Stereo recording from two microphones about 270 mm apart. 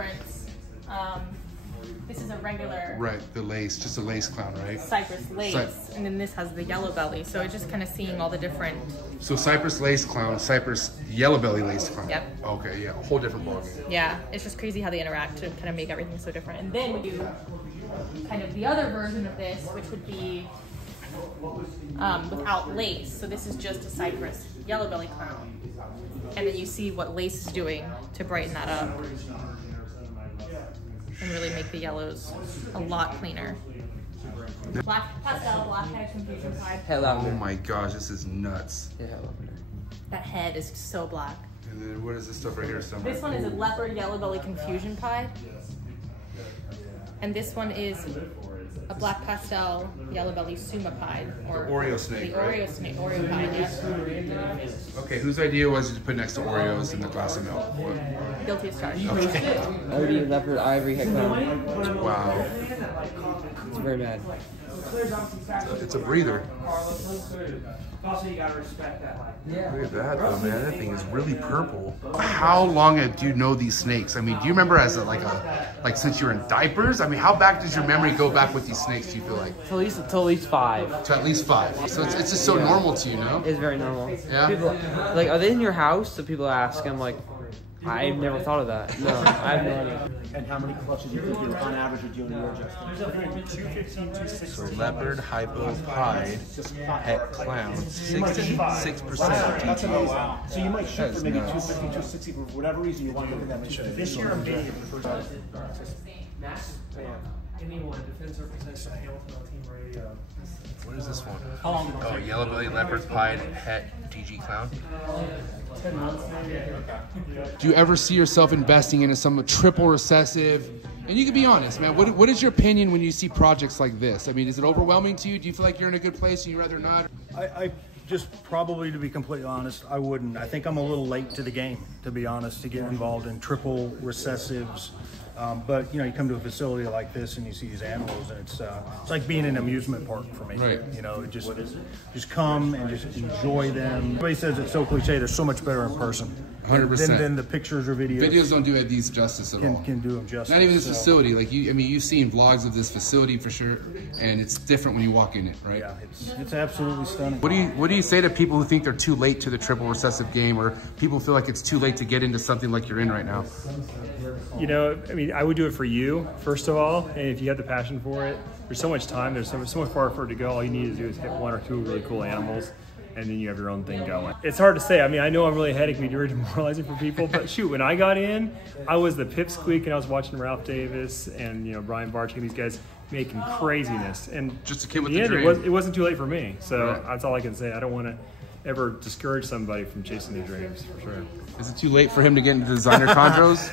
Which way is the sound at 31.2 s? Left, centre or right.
Centre.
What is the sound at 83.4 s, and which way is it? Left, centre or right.
Speech, centre.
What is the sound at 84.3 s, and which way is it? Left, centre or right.
A man's voice, centre.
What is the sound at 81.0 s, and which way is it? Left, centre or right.
A man's voice, centre.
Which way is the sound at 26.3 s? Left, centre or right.
Centre.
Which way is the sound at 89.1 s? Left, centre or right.
Right.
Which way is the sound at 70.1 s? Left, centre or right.
Centre.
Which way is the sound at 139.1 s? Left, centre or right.
Centre.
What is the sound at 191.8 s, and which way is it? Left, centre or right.
A man's voice, left.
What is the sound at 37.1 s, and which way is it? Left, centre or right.
A woman's voice, centre.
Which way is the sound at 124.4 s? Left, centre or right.
Right.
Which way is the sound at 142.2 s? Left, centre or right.
Centre.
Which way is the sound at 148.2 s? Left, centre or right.
Right.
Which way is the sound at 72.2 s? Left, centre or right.
Centre.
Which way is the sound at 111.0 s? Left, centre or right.
Centre.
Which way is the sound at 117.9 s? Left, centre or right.
Right.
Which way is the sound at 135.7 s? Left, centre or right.
Centre.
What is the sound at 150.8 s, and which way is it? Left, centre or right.
Speech, right.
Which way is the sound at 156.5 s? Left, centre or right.
Centre.